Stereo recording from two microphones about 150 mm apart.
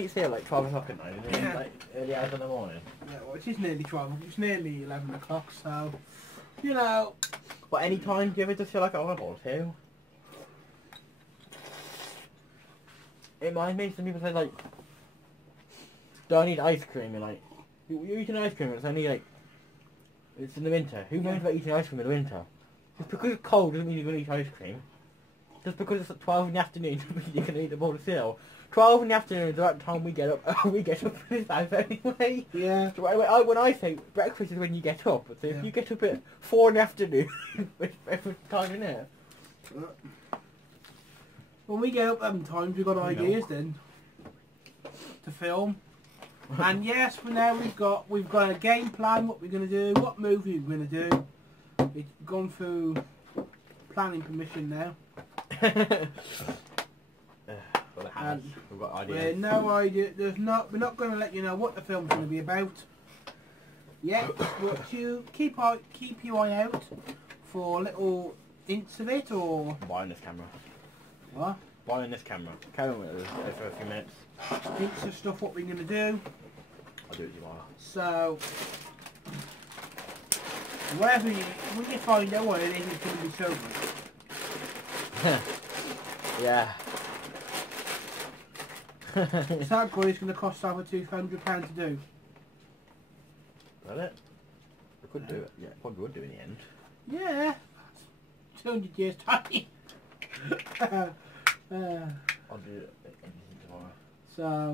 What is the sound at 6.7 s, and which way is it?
Speech, 25° right (ahead or behind).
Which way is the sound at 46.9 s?
20° right (ahead or behind).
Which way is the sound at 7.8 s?
20° left (ahead or behind).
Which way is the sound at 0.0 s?
20° left (ahead or behind).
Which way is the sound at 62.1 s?
15° right (ahead or behind).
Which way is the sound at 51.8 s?
5° right (ahead or behind).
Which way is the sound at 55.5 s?
30° left (ahead or behind).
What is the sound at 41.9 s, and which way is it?
Speech, 20° right (ahead or behind).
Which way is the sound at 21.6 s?
20° left (ahead or behind).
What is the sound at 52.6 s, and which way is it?
Speech, 25° right (ahead or behind).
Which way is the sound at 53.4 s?
35° left (ahead or behind).